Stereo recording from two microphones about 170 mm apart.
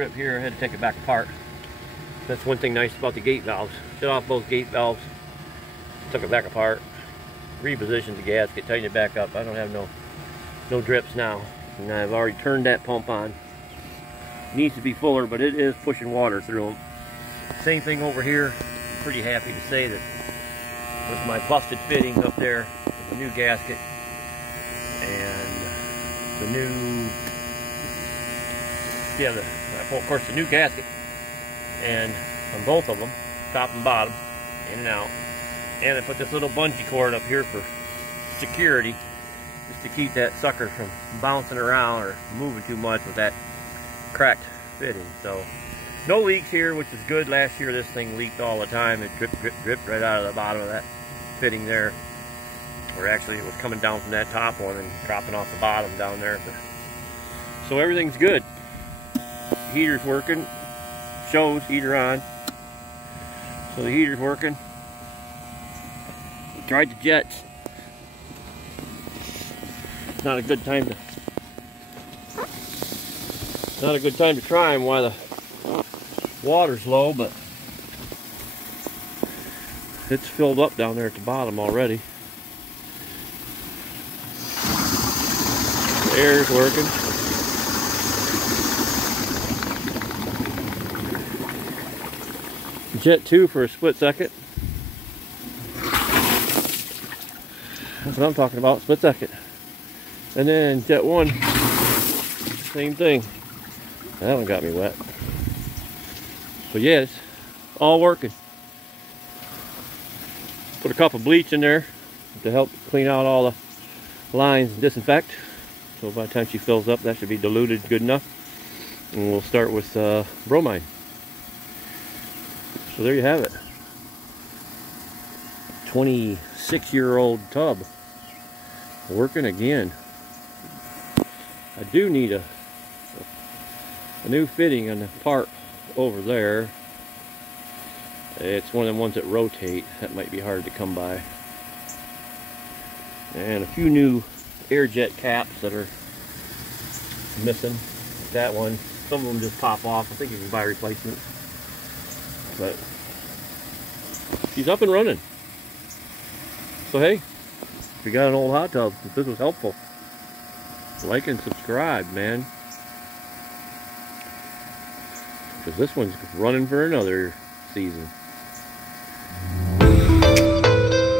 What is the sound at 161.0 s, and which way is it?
Speech, 5° left (ahead or behind).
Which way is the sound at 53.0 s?
15° left (ahead or behind).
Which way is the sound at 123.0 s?
10° left (ahead or behind).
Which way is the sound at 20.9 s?
35° left (ahead or behind).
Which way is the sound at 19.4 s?
90° left.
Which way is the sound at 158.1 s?
20° left (ahead or behind).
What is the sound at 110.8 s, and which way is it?
Speech, 5° left (ahead or behind).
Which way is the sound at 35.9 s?
15° left (ahead or behind).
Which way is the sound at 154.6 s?
Centre (ahead or behind).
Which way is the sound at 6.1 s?
5° left (ahead or behind).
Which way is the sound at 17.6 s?
20° left (ahead or behind).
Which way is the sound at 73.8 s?
30° left (ahead or behind).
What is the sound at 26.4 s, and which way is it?
Mains hum, 65° left (ahead or behind).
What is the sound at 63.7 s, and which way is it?
Speech, 15° left (ahead or behind).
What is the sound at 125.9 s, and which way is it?
Speech, 35° left (ahead or behind).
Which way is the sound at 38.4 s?
15° left (ahead or behind).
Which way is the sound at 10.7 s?
5° left (ahead or behind).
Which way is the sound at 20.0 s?
90° left.